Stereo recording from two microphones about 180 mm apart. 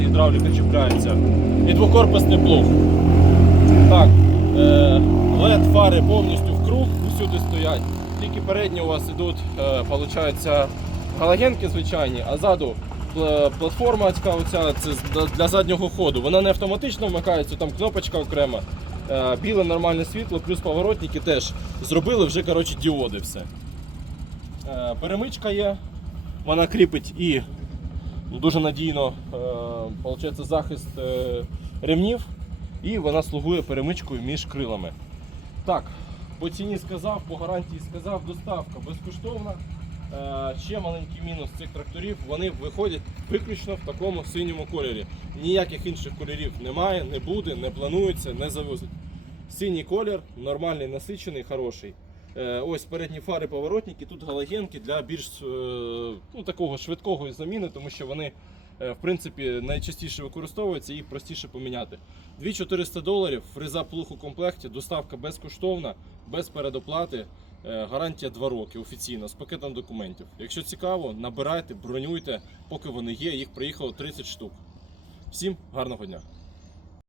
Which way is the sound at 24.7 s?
30° right (ahead or behind).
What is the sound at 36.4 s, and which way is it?
Speech, 40° right (ahead or behind).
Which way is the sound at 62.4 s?
35° right (ahead or behind).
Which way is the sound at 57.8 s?
20° right (ahead or behind).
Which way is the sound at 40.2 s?
35° right (ahead or behind).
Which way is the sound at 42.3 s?
35° right (ahead or behind).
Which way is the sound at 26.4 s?
45° right (ahead or behind).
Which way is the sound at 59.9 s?
30° right (ahead or behind).